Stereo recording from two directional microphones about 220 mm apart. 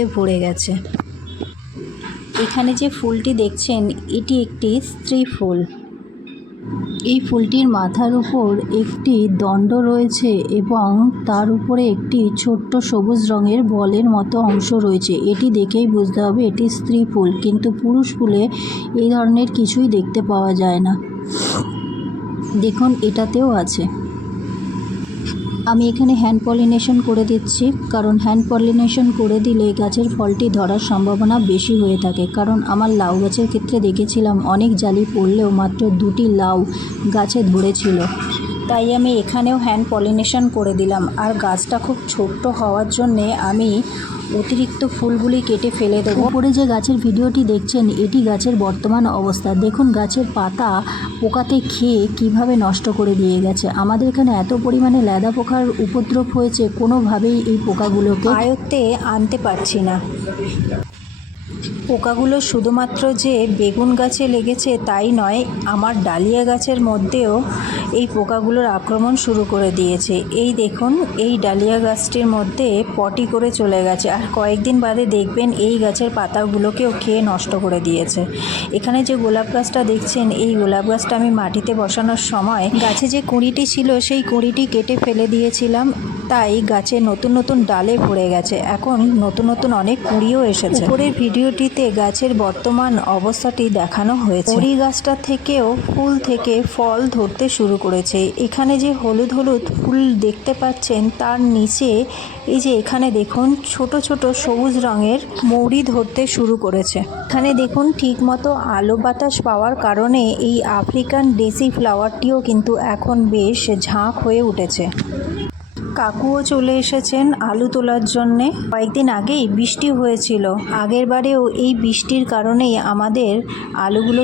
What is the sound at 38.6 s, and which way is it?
Speech, 30° left (ahead or behind).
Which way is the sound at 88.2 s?
40° left (ahead or behind).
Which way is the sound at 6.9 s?
20° left (ahead or behind).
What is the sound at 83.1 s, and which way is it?
Speech, 40° left (ahead or behind).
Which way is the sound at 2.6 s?
30° left (ahead or behind).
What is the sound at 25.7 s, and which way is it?
Speech, 20° left (ahead or behind).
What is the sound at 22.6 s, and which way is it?
Speech, 15° left (ahead or behind).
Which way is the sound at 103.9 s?
30° left (ahead or behind).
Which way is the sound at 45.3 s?
25° left (ahead or behind).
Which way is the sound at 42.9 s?
20° left (ahead or behind).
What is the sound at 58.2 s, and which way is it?
A woman's voice, 40° left (ahead or behind).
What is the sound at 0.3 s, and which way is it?
Speech, 45° left (ahead or behind).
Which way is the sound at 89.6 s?
35° left (ahead or behind).